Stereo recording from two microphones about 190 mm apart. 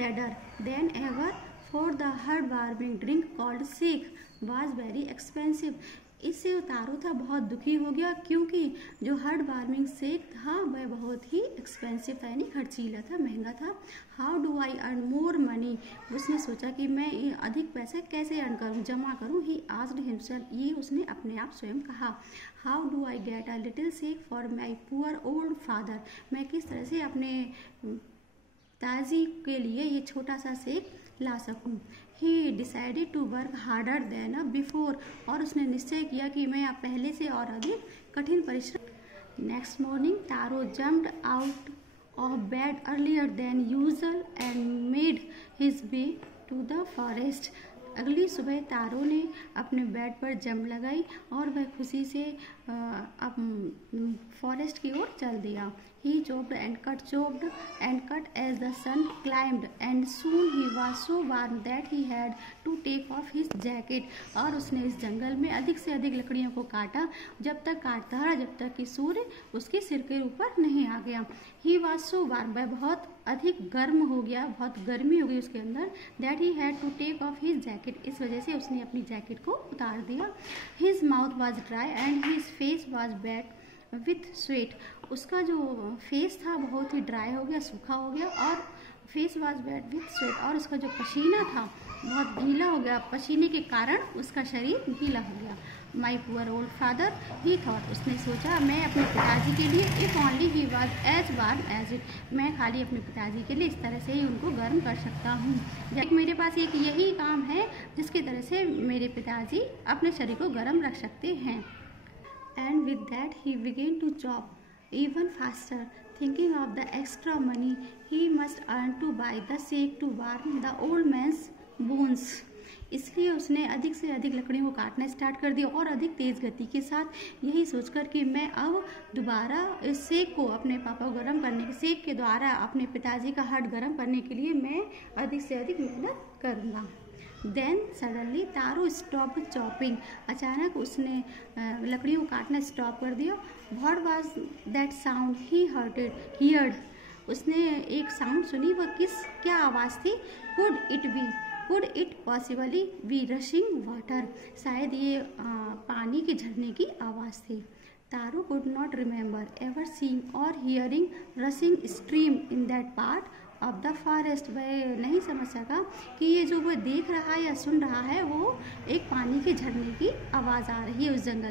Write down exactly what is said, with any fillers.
sadder than ever, for the heartwarming drink called Sheikh was very expensive. इससे उतारू था बहुत दुखी हो गया क्योंकि जो हार्ट वार्मिंग शेक था वह बहुत ही एक्सपेंसिव था, यानी खर्चीला था, महंगा था. How do I earn more money, उसने सोचा कि मैं अधिक पैसे कैसे अर्न करूं, जमा करूं. ही आस्क्ड हिमसेल्फ, ये उसने अपने आप स्वयं कहा. How do I get a little shake for my poor old father, मैं किस तरह से अपने ताजी के लिए ये छोटा सा शेक ला सकूं. ही decided to work harder than before, और उसने निश्चय किया कि मैं अब पहले से और अधिक कठिन परिश्रम. Next morning taro jumped out of bed earlier than usual and made his way to the forest. अगली सुबह तारो ने अपने बेड पर जंप लगाई और वह खुशी से अब फॉरेस्ट की ओर चल दिया. He chopped and cut, chopped and cut as the sun climbed, and soon he was so warm that he had to take off his jacket. और उसने इस जंगल में अधिक से अधिक लकड़ियों को काटा, जब तक काटता रहा जब तक कि सूर्य उसके सिर के ऊपर नहीं आ गया. He was so warm, वह बहुत अधिक गर्म हो गया, बहुत गर्मी हो गई उसके अंदर. That he had to take off his jacket, इस वजह से उसने अपनी जैकेट को उतार दिया. His mouth was dry and his face was wet with sweat. उसका जो फेस था बहुत ही ड्राई हो गया, सूखा हो गया, और face was wait with sweat, और उसका जो पसीना था बहुत गीला हो गया, पसीने के कारण उसका शरीर गीला हो गया. माई पुअर ओल्ड फादर, ही थॉट, उसने सोचा मैं अपने पिताजी के लिए, if only he was as warm as it, मैं खाली अपने पिताजी के लिए इस तरह से ही उनको गर्म कर सकता हूँ. जब मेरे पास एक यही काम है जिसकी तरह से मेरे पिताजी अपने शरीर को गर्म रख सकते हैं. And with that he began to chop even faster, thinking of the extra money he must earn to buy the shake to warm the old man's bones. इसलिए उसने अधिक से अधिक लकड़ियों को काटना स्टार्ट कर दिया और अधिक तेज़ गति के साथ, यही सोचकर कि मैं अब दोबारा इस सेक को अपने पापा को गर्म करने के सेक के द्वारा अपने पिताजी का हार्ट गर्म करने के लिए मैं अधिक से अधिक मेहनत करूँगा. देन सडनली तारो स्टॉप चॉपिंग, अचानक उसने लकड़ियों को काटना स्टॉप कर दिया. What was that sound he hurted heard, उसने एक साउंड सुनी, वह किस क्या आवाज़ थी. Could it be could it possibly be rushing water, शायद ये आ, पानी के झरने की आवाज़ थी. तारो could not remember ever seeing और hearing rushing stream in that part of the forest, वह नहीं समझ सका कि ये जो वह देख रहा है या सुन रहा है वो एक पानी के झरने की आवाज़ आ रही है उस जंगल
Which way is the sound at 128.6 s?
90° right.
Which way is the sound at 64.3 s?
70° right (ahead or behind).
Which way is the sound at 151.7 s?
85° right.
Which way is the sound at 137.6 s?
75° right (ahead or behind).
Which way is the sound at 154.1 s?
70° right (ahead or behind).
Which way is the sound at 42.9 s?
70° right (ahead or behind).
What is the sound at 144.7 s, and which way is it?
A woman's voice, 70° right (ahead or behind).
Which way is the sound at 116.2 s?
85° right.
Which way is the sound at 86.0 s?
65° right (ahead or behind).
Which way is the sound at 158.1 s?
55° right (ahead or behind).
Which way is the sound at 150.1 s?
90° right.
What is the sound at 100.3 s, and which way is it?
A woman's voice, 70° right (ahead or behind).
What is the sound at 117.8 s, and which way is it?
A woman's voice, 90° right.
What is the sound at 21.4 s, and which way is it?
A woman's voice, 70° right (ahead or behind).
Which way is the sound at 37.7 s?
85° right.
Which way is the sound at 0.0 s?
70° right (ahead or behind).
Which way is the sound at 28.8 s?
80° right.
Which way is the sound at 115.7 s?
70° right (ahead or behind).